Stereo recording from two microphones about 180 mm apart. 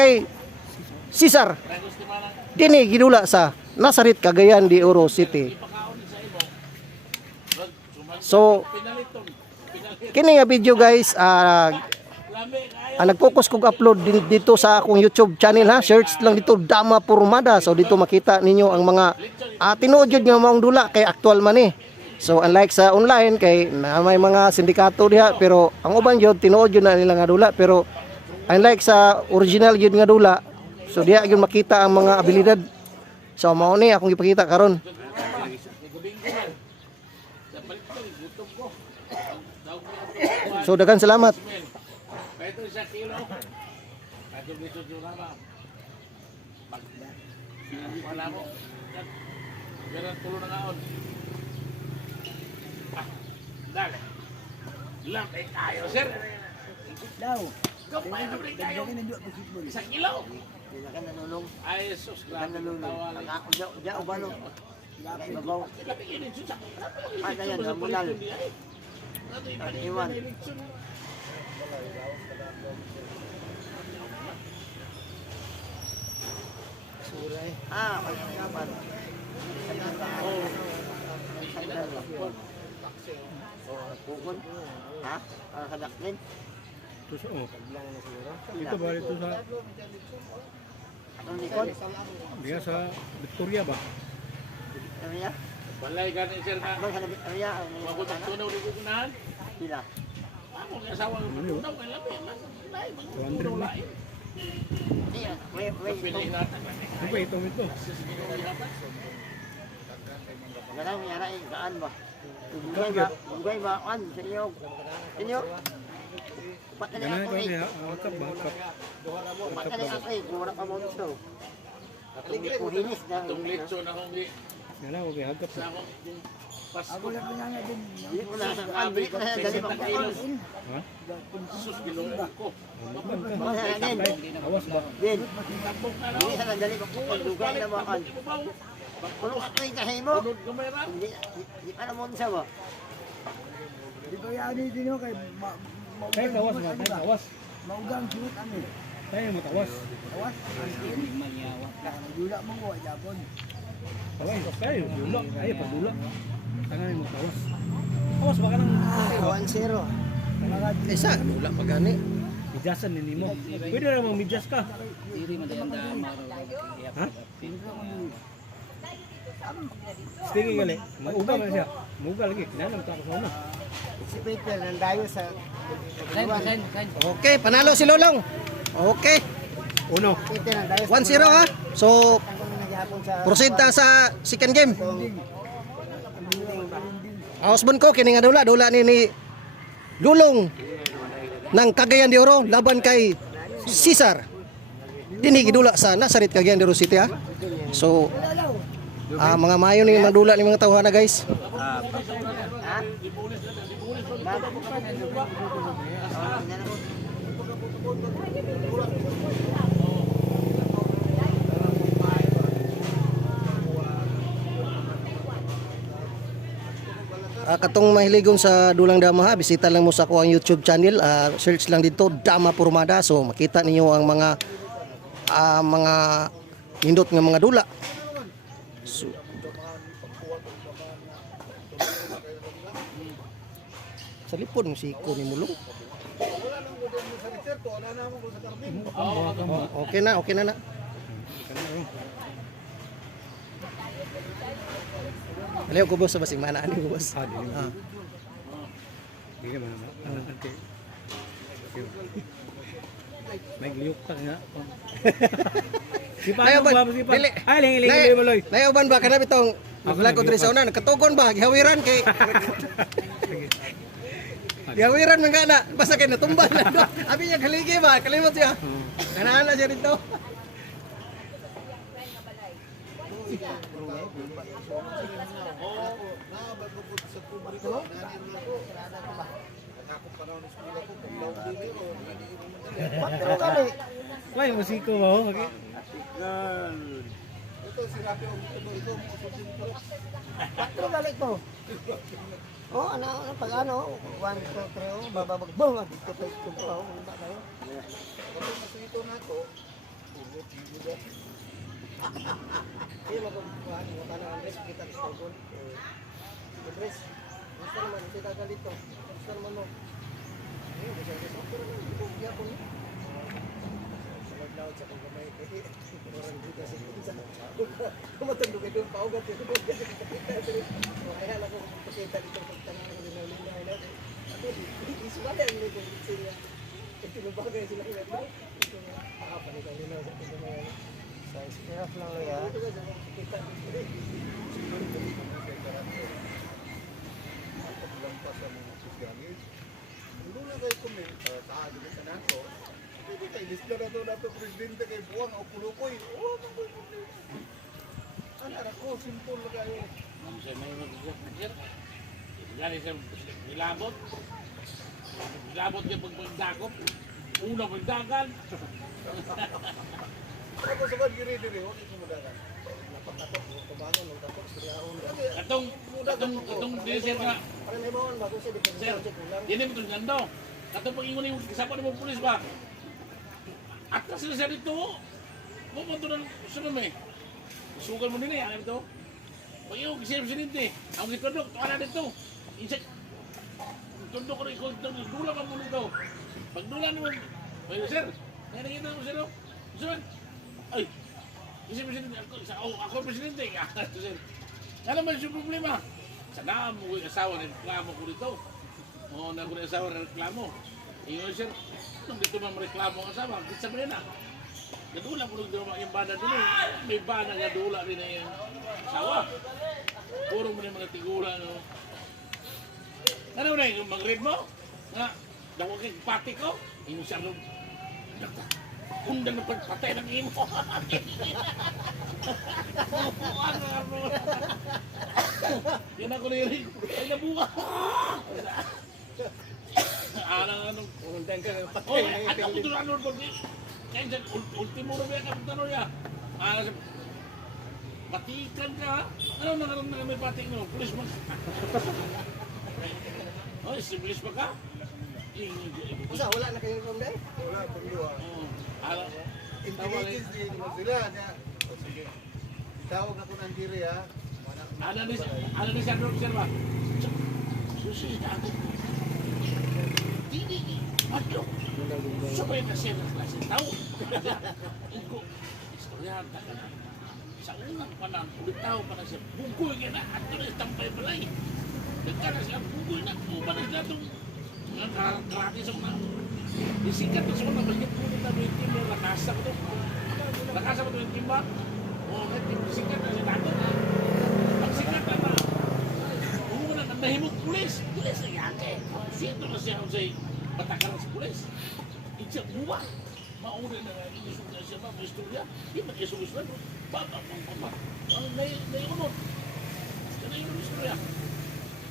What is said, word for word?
Kay Cesar dini gidula sa Nazaret, Cagayan de Oro City. So kini nga video guys, uh, uh, nag-focus kog upload din dito sa akong YouTube channel ha. Search lang dito Dama Pormada. So dito makita ninyo ang mga uh, tinuod jud nga maong dula kay actual man eh. So unlike sa online kay na may mga sindikato diha, pero ang uban jud tinuod jud na nila nga dula, pero unlike sa original jud nga dula, so diha gyud makita ang mga abilidad. So mao ni akong ipakita karon. So daghang salamat. Dale. Lamay tayo, sir. Daw. Kapay na rin tayo. Isang kilo. Hindi ka nanulong. Ay, sus. Grabe ng tawalan. Ako, diya o balo. Babaw. Ay, kaya na mulal. Iwan. Suray. Ah, magkakapan. Oh. Pukul. Ha? Para kadaknin. Ito oh. Ito ba ito sa anong likod? Biya sa Victoria ba? Victoria? Balay gani sir na. Ba sa Victoria? Magtutunaw dito kunahan? Sila. Ako ng asawa ng tunaw kay labi. Lain magtutunaw lain. Iya, wait, wait. Ito ito ito. Ganang yara eh, gaan ba? Ugay ba? Ugay ba? An, sa inyo? Inyo? Upat na niya ako eh. Upat na niya ako eh. Gura pa mo nito. Kuhinis na. Itong litso na kong li. Yan lang, okay, hagap na. Ako lang ko nga din. Hindi ko na sa kabrik na yan. Dali pang kilos. Ha? Sus, gilungko ko. Awas ba? Din. Hindi sa dali pang dugay na makan. Pagpulong ako yung kahay mo. Hindi pa naman siya ba? Di ba yan din o kay kaya tawas ba? Kaya tawas? Maugang sulit ano eh. Kaya mo tawas? Tawas? Dula mo ko, Japon. Tawas? Kaya dula. Kaya pa dula. Tangan mo tawas. Tawas ba ka ng one zero? Isa, dula pa gani. Midyasan nini mo. Pwede naman midyas ka. Ha? Stingin gali, mauga man siya. Mauga lagi, kinanam tapos mo na. Si Peter nandayo sa okay, panalo si Lolong. Okay. Uno. one zero ha. So proceed ta sa second game. Ausbon ko kini nga dula, dula ni ni Lolong ng Cagayan de Oro laban kay Cesar. Dini gidula sa Nazaret, Cagayan de Oro City ha. So ah, mga mayo ni madula ni mga tawhana guys. Ah, katong mahiligon sa dulang dama ha, bisita lang mo sa ko ang YouTube channel. Ah, search lang dito Dama Pormada. So makita ninyo ang mga ah, mga nindot nga mga dula. So, sa lipon si Iko ni Mulong. Okay na, okay na na. Aliw ko boss sa basing mana ani ko boss. Ah. Dili man na. May liuktak nga. Si paano ba? Si paano? Ay, lingi-lingi mo, Loy. Layuban ba? Kanap itong vlog ko sa una. Katugon ba? Gihawiran kay... Gihawiran mo nga na. Basta kayo natumba na. Abi niya kaligi ba? Kalimot siya. Kanaan na siya rito. Wah, musiko ba? Okay. Ito si Rapi ito ito patro balik to. Oh, ano pag ano one two three oh bababag boom dito pa ito pa oh ba kayo. Ito masito na to. Urot dito. Iya magkuhan mo kana Andres kita sa gol. Andres, gusto naman kita galito. Gusto naman mo. Eh, bisa bisa ko ya po. Laut sa pagkamay kay orang kita sa pinsa. Kumatando kay doon paugat ito. Kaya lang ko pakita dito pagtangan ng linaw-linaw na. Ako di isuwala ang nito siya. Ito na bagay sila kaya ba? Ah, panitan nila sa pagkamay. Size kaya lang ya. Kita lang pa sa mga gamit. Hindi na kayo comment sa akin sa nako. Hindi kayo lista na ito na ito presidente kay buwang o kulukoy. Oo, mga problema. Ano ako, simple na kayo. Mamsay may mag-sir. Yan isang nilabot. Nilabot yung pagpagdakop. Una pagdakan. Ako sa pag-giri-diri, huwag ito madagan. Napakatok, kubangon, nung tapos, siryaon. Katong, katong, katong dinisir nga. Parang may mawon ba? Kung siya, di pa sir, yan yung tulungan daw. Katong pag-ingon yung isapa ng mga pulis ba? At kasi sila dito, pupunto ng sunod eh. Sugal mo nila, alam ito. Pag iyo, kisirap sininte, ang sikondok, tuwa na dito. Insek, sikondok ko rin, dula ka muna ito. Pag dula naman, pwede sir, kaya nakita mo sir, sunod. Ay, kisirap sininte, ako ang presidente, sir. Yan naman yung problema. Sana mo yung asawa na reklamo ko dito. O, na ko na asawa na reklamo. Iyo sir, nung dito man reklamo ang asawa, kita mo rin na. Nadula ko nung yung bana dito, may bana nga dula rin na yung asawa. Puro mo na mga tigula, no? Ano na yung mag-read mo? Nga, daw kay pati ko, yung siya nung, undang na pagpatay ng imo. Yan ako na yun, ay nabuka. Alang anong undang ka ng patay. At ako doon ano rin, kaya dyan, ultimo rin yan, kapag tanong niya. Alang siya, patikan ka, ano nakaroon na may patik mo? Pulis mo. Oh, si pulis ba ka? Usa, wala na kayong problem? Wala, pagluwa. Alam, intelligence din mo sila. Sige, itawag ako ng diri ha. Ano ni ano ni Sandro, sir ba? Susi, ako. Didi, matlo. Sabay na siya ng klase tao. Iko, istorya, taka na. Sa unang panang, ulitaw pa na siya, bugoy ka na, at ito na tambay balay. Nagka na siya, bugoy na, umanas na itong gratis ako na. Disikat ko sa mga, bagit po nila mo yung team, nakasa ko ito. Nakasa ko ito yung team ba? O, disikat na siya natin na. Pag sikat na na, umunan na nahimot pulis. Pulis na yake. Sito na siya sa patakaran sa pulis. Itsa buwa. Mauri na nga, inisog na siya ba, may istorya. Di ba isog istorya? Baba, baba, baba. Ang naiunod. Yan na yung istorya.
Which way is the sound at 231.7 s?
25° right (ahead or behind).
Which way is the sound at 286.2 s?
25° left (ahead or behind).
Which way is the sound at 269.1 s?
70° right (ahead or behind).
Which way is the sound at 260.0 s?
60° right (ahead or behind).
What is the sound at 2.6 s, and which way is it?
Speech, 10° right (ahead or behind).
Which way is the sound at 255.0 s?
50° right (ahead or behind).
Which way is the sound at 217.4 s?
50° right (ahead or behind).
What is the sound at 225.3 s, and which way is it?
Mantra, 55° right (ahead or behind).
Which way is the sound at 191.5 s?
50° right (ahead or behind).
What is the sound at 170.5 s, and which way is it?
Speech, 65° left (ahead or behind).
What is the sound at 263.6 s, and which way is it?
A man's voice, 60° right (ahead or behind).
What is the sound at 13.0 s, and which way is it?
Speech, 10° right (ahead or behind).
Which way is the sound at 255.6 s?
55° right (ahead or behind).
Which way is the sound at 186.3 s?
5° left (ahead or behind).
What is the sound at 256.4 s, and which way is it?
Speech, 60° right (ahead or behind).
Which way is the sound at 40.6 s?
5° right (ahead or behind).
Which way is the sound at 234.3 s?
40° right (ahead or behind).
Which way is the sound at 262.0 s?
70° left (ahead or behind).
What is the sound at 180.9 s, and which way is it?
Speech, 60° right (ahead or behind).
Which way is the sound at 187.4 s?
55° right (ahead or behind).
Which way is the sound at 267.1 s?
65° right (ahead or behind).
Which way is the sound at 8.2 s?
10° right (ahead or behind).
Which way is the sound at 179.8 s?
10° left (ahead or behind).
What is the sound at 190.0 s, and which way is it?
Speech, 45° right (ahead or behind).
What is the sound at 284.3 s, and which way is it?
Speech, 65° left (ahead or behind).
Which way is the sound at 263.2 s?
50° right (ahead or behind).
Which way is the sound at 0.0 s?
5° right (ahead or behind).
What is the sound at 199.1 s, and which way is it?
A man's voice, 55° right (ahead or behind).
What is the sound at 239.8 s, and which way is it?
Speech, 50° right (ahead or behind).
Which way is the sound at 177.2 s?
55° right (ahead or behind).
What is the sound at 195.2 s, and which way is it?
A man's voice, 50° right (ahead or behind).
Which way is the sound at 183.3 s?
65° right (ahead or behind).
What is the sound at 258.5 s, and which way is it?
Speech, 60° right (ahead or behind).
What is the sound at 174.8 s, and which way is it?
Speech, 15° right (ahead or behind).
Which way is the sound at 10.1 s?
10° right (ahead or behind).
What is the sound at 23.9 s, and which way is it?
Speech, 10° right (ahead or behind).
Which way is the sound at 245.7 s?
50° right (ahead or behind).